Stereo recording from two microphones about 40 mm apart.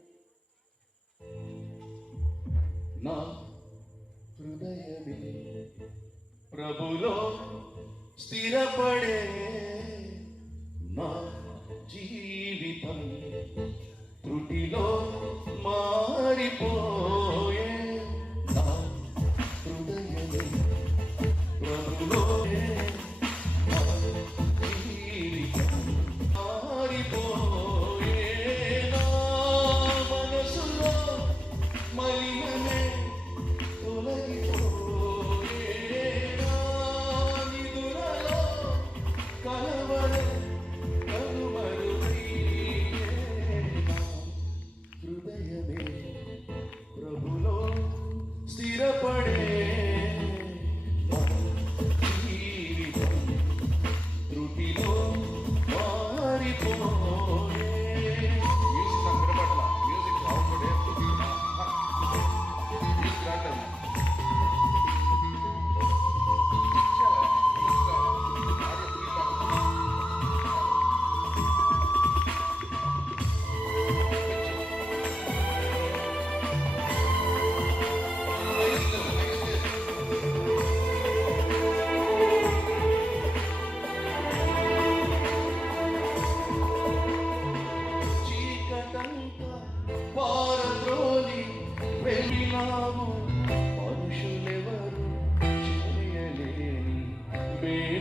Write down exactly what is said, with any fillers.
నా హృదయమే ప్రభులో స్థిరపడే నా జీవితం త్రుటిలో మారిపోయే నా హృదయమే ప్రభులో నా జీవితం మారిపోయే నా మనసులో మలినమే తొలగిపోయే నా నిదురలో కలవరం ప్రభులో స్థిరపడే జీవితం త్రుటిలో మారిపోయే మ్యూజిక్ అందరి పట్ల మ్యూజిక్ బాగుండే మ్యూజిక్ రాయటం పారద్రోలి వెళ్ళినాము మనుషులెవరు చేయలేని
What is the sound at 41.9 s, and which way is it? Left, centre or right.
Music, left.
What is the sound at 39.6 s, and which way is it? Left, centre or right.
Music, left.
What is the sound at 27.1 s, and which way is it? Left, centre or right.
Music, left.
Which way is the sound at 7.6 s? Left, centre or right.
Centre.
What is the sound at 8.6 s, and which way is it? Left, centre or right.
A man's voice, centre.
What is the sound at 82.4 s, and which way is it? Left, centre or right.
Music, left.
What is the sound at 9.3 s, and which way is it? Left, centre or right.
Music, centre.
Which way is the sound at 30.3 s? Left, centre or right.
Left.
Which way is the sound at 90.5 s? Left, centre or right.
Centre.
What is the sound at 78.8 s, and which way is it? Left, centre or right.
Music, left.